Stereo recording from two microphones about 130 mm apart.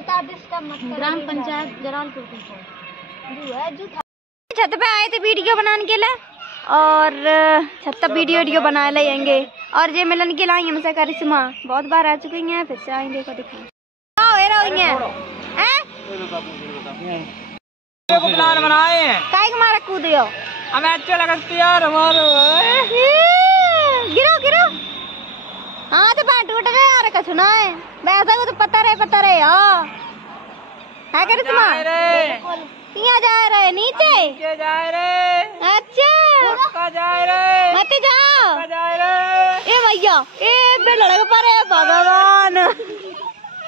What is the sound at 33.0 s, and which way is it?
A child's voice, 30° right (ahead or behind).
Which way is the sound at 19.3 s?
20° right (ahead or behind).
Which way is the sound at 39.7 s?
40° right (ahead or behind).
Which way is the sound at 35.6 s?
50° right (ahead or behind).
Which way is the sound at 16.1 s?
60° left (ahead or behind).